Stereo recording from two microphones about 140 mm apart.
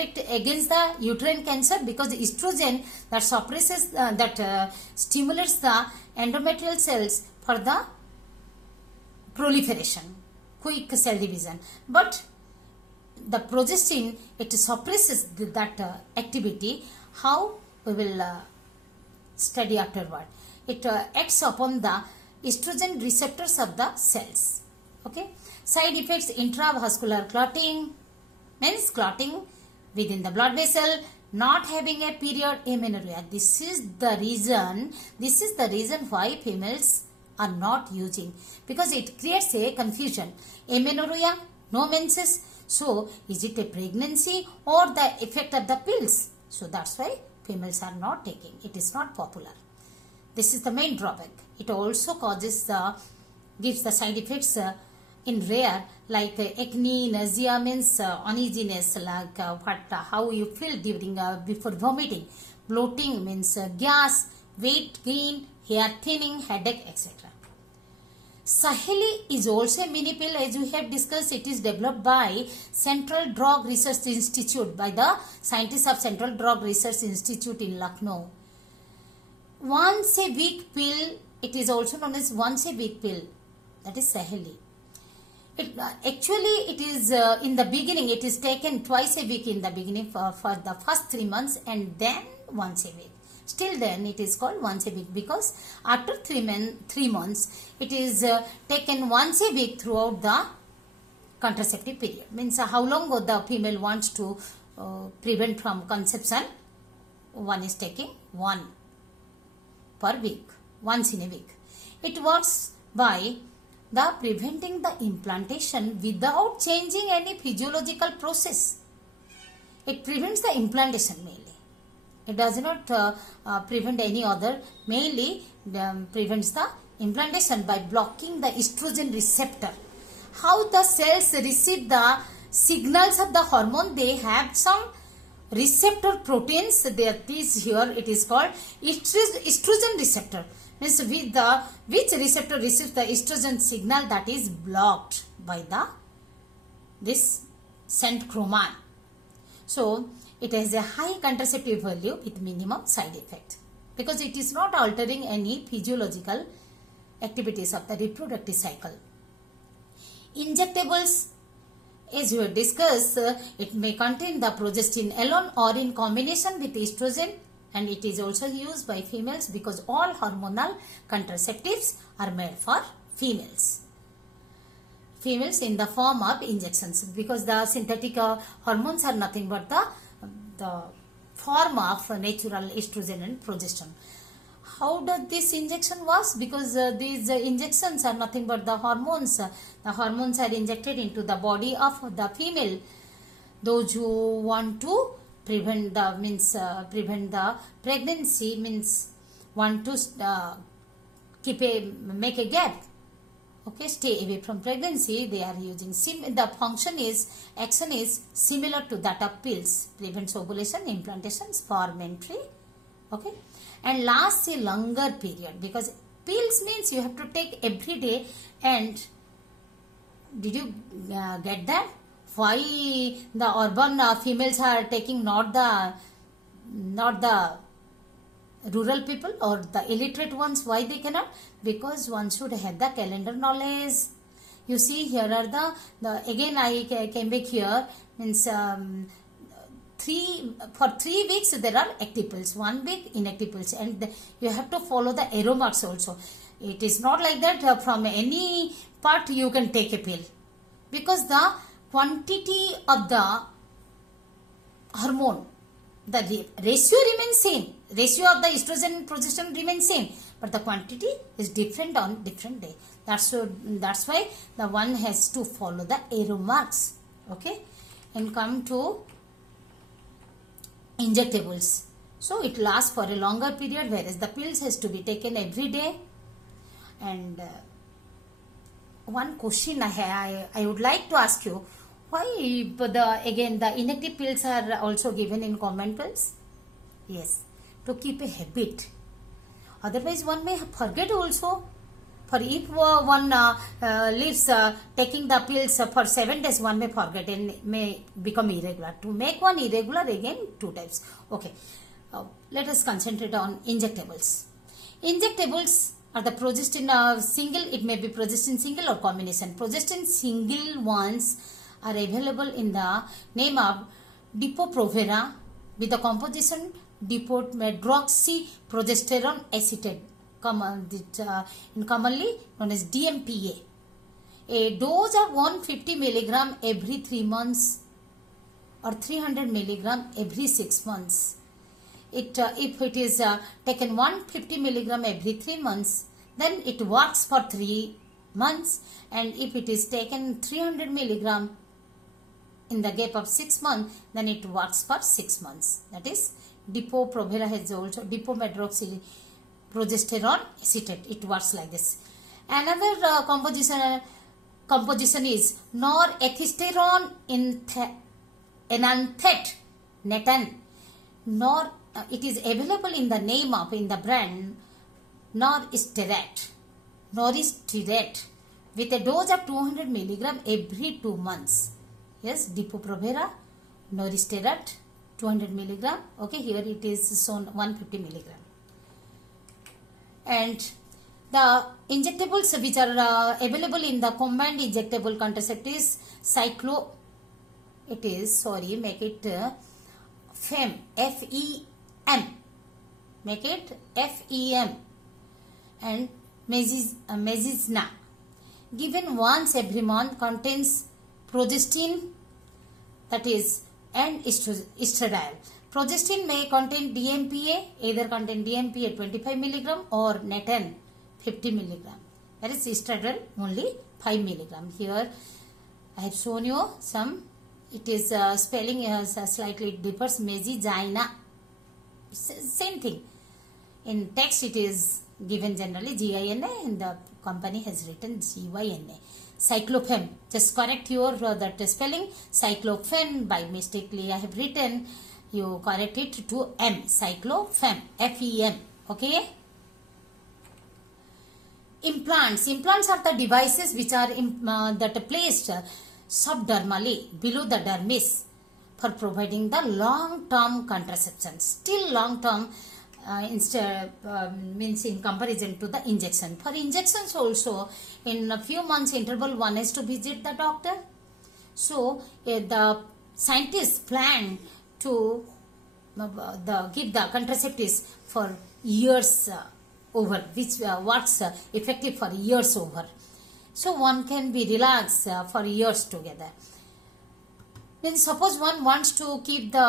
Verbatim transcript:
against the uterine cancer, because the estrogen that suppresses uh, that uh, stimulates the endometrial cells for the proliferation, quick cell division, but the progestin, it suppresses the, that uh, activity. How we will uh, study afterward. It uh, acts upon the estrogen receptors of the cells. Okay. Side effects: intravascular clotting, means clotting within the blood vessel, not having a period, amenorrhea. This is the reason, this is the reason why females are not using, because it creates a confusion. Amenorrhea, no menses. So, is it a pregnancy or the effect of the pills? So, that's why females are not taking. It is not popular. This is the main drawback. It also causes the, gives the side effects uh, in rare, like uh, acne, nausea, means uh, uneasiness, like uh, what, uh, how you feel during, uh, before vomiting. Bloating means uh, gas, weight gain, hair thinning, headache, et cetera. Saheli is also a mini pill, as we have discussed. It is developed by Central Drug Research Institute, by the scientists of Central Drug Research Institute in Lucknow. Once a week pill, it is also known as once a week pill, that is Saheli. It, uh, actually, it is uh, in the beginning, it is taken twice a week in the beginning for, for the first three months and then once a week. Still then it is called once a week, because after three, men, three months it is uh, taken once a week throughout the contraceptive period. Means uh, how long the female wants to uh, prevent from conception, one is taking one per week, once in a week. It works by the preventing the implantation without changing any physiological process. It prevents the implantation mainly. It does not uh, uh, prevent any other, mainly um, prevents the implantation by blocking the estrogen receptor. How the cells receive the signals of the hormone, they have some receptor proteins. There is here, it is called estrogen receptor. Means with the, which receptor receives the estrogen signal, that is blocked by the this centroman. So, it has a high contraceptive value with minimum side effect, because it is not altering any physiological activities of the reproductive cycle. Injectables, as we have discussed, uh, it may contain the progestin alone or in combination with estrogen, and it is also used by females because all hormonal contraceptives are made for females. Females in the form of injections, because the synthetic uh, hormones are nothing but the the form of natural estrogen and progesterone. How does this injection work? Because uh, these uh, injections are nothing but the hormones. Uh, the hormones are injected into the body of the female. Those who want to prevent the means uh, prevent the pregnancy, means want to uh, keep a make a gap. Okay, stay away from pregnancy, they are using sim the function is action is similar to that of pills, prevents ovulation, implantation, sperm entry. Okay, and lasts a longer period, because pills means you have to take every day. And did you uh, get that? Why the urban uh, females are taking, not the not the rural people or the illiterate ones? Why they cannot? Because one should have the calendar knowledge. You see, here are the, the again I came back here, means um, three for three weeks there are active pills, one week inactive pills, and the, you have to follow the arrow marks also. It is not like that uh, from any part you can take a pill. because the quantity of the hormone, the ratio remains same. Ratio of the estrogen and progesterone remains same, but the quantity is different on different day. That's so, that's why the one has to follow the arrow marks. Okay, and come to injectables. So it lasts for a longer period, whereas the pills has to be taken every day. And uh, one question I, I I would like to ask you: why the again the inactive pills are also given in common pills? Yes, to keep a habit. Otherwise, one may forget also. For if one uh, uh, lives uh, taking the pills uh, for seven days, one may forget and may become irregular. To make one irregular, again two types. Okay, uh, let us concentrate on injectables. Injectables are the progestin uh, single. It may be progestin single or combination. Progestin single ones are available in the name of Depo-Provera with the composition dipomedroxyprogesterone acetate, common, uh, commonly known as D M P A. A dose of one hundred fifty milligram every three months or three hundred milligram every six months. It uh, if it is uh, taken one hundred fifty milligram every three months, then it works for three months, and if it is taken three hundred milligram in the gap of six months, then it works for six months. That is, Depo-Provera has also dipomedroxyprogesterone acetate. It works like this. Another uh, composition uh, composition is norethistérone enanthet netan. Nor uh, it is available in the name of in the brand Noresterat. Noresterat with a dose of two hundred milligram every two months. Yes, Depo-Provera, Noresterat, two hundred milligram. Okay, here it is shown one hundred fifty milligram. And the injectables which are uh, available in the combined injectable contraceptives, cyclo, it is, sorry, make it uh, F E M, F E M, make it F E M, and Meziz, uh, Mezizna, given once every month, contains progestin, that is, and estradiol. Progestin may contain D M P A, either contain D M P A twenty-five milligram or netan fifty milligram. That is estradiol only five milligram. Here I have shown you some. It is uh, spelling is uh, slightly differs. Mezizina, same thing. In text it is given generally G I N A, and the company has written G Y N A. Cyclophem, just correct your uh, that spelling. Cyclophem, by mistakenly I have written, you correct it to M. Cyclophem, F E M. Okay. Implants. Implants are the devices which are uh, that are placed uh, subdermally below the dermis for providing the long-term contraception. Still long-term uh, instead uh, means in comparison to the injection. For injections also, in a few months interval, one has to visit the doctor. So uh, the scientists plan to uh, the give the contraceptives for years uh, over, which uh, works uh, effective for years over. So one can be relaxed uh, for years together. Then suppose one wants to keep the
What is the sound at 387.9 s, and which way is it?
A woman's voice, 20° right (ahead or behind).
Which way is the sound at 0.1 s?
25° right (ahead or behind).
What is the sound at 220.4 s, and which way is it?
A woman's voice, 25° right (ahead or behind).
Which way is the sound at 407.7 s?
25° right (ahead or behind).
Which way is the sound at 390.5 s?
20° right (ahead or behind).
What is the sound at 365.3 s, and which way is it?
A woman's voice, 30° right (ahead or behind).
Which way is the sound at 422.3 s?
25° right (ahead or behind).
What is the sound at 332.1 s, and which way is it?
A woman's voice, 25° right (ahead or behind).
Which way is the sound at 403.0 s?
30° right (ahead or behind).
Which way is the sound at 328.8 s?
30° right (ahead or behind).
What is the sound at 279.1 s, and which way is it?
A woman's voice, 20° right (ahead or behind).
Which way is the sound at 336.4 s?
25° right (ahead or behind).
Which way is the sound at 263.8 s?
30° right (ahead or behind).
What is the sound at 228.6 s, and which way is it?
A woman's voice, 20° right (ahead or behind).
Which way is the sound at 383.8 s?
30° right (ahead or behind).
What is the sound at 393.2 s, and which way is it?
A woman's voice, 25° right (ahead or behind).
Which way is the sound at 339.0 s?
25° right (ahead or behind).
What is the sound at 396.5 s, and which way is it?
A woman's voice, 25° right (ahead or behind).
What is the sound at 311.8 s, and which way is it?
A woman's voice, 25° right (ahead or behind).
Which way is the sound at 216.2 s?
25° right (ahead or behind).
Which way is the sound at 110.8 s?
25° right (ahead or behind).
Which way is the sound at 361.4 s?
30° right (ahead or behind).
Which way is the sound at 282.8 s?
Centre (ahead or behind).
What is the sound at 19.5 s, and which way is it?
A woman's voice, 25° right (ahead or behind).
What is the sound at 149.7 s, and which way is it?
A woman's voice, 35° right (ahead or behind).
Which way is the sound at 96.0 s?
20° right (ahead or behind).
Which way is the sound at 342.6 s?
25° right (ahead or behind).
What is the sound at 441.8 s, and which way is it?
A woman's voice, 25° right (ahead or behind).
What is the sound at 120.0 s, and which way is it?
A woman's voice, 25° right (ahead or behind).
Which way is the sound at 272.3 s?
30° right (ahead or behind).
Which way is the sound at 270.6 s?
30° right (ahead or behind).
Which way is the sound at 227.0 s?
25° right (ahead or behind).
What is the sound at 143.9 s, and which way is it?
A woman's voice, 25° right (ahead or behind).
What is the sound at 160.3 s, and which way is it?
Speech, 35° right (ahead or behind).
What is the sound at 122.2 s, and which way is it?
A woman's voice, 25° right (ahead or behind).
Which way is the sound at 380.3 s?
25° right (ahead or behind).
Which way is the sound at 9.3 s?
20° right (ahead or behind).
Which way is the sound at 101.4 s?
20° right (ahead or behind).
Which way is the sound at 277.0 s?
25° right (ahead or behind).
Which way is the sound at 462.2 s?
30° right (ahead or behind).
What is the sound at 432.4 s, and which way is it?
A woman's voice, 30° right (ahead or behind).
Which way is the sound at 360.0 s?
25° right (ahead or behind).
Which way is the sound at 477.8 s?
25° right (ahead or behind).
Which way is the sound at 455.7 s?
25° right (ahead or behind).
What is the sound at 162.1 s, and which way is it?
A woman's voice, 25° right (ahead or behind).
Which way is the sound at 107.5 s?
25° right (ahead or behind).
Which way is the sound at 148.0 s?
30° right (ahead or behind).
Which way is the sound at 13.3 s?
25° right (ahead or behind).